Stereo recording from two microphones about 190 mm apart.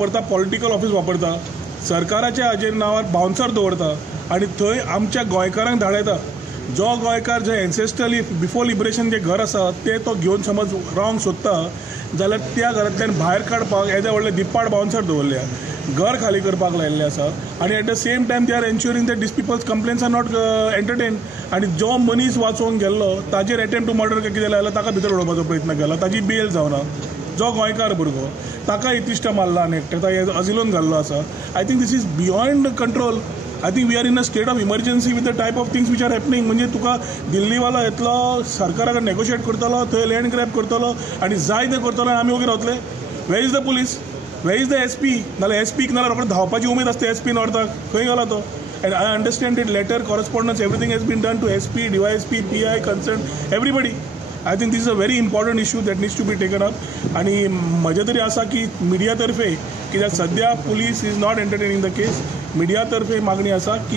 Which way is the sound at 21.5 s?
20° right (ahead or behind).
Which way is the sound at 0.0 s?
15° right (ahead or behind).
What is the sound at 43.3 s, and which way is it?
A man's voice, 15° right (ahead or behind).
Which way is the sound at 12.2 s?
10° right (ahead or behind).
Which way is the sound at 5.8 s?
15° right (ahead or behind).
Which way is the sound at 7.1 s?
5° right (ahead or behind).